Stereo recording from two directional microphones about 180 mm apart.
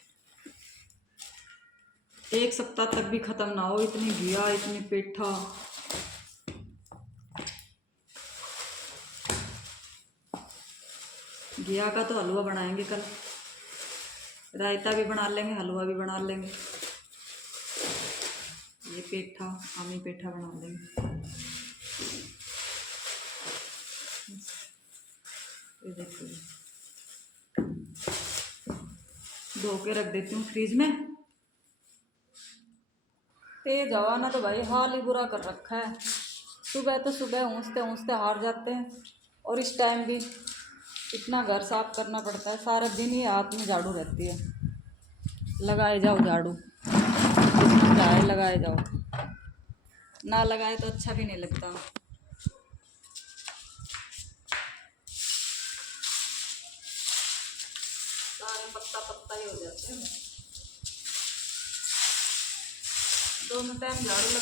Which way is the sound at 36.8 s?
20° right (ahead or behind).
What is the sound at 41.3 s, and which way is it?
Speech, 25° right (ahead or behind).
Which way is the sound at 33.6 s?
20° right (ahead or behind).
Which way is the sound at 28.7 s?
25° left (ahead or behind).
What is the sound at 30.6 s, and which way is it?
Speech, 10° right (ahead or behind).